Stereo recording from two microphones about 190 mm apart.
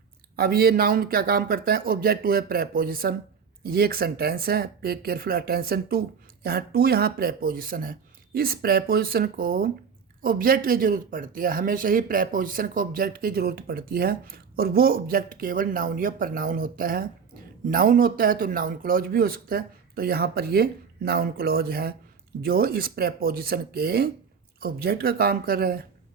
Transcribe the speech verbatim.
अब ये नाउन क्या काम करता है, ऑब्जेक्ट टू ए प्रेपोजिशन। ये एक सेंटेंस है, पे केयरफुल अटेंशन टू, यहाँ टू यहाँ प्रेपोजिशन है। इस प्रेपोजिशन को ऑब्जेक्ट की ज़रूरत पड़ती है, हमेशा ही प्रेपोजिशन को ऑब्जेक्ट की ज़रूरत पड़ती है, और वो ऑब्जेक्ट केवल नाउन या प्रनाउन होता है। नाउन होता है तो नाउन क्लॉज भी हो सकता है, तो यहाँ पर ये नाउन क्लॉज है जो इस प्रेपोजिशन के ऑब्जेक्ट का काम कर रहा है।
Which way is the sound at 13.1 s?
50° right (ahead or behind).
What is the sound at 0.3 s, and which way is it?
Speech, 50° right (ahead or behind).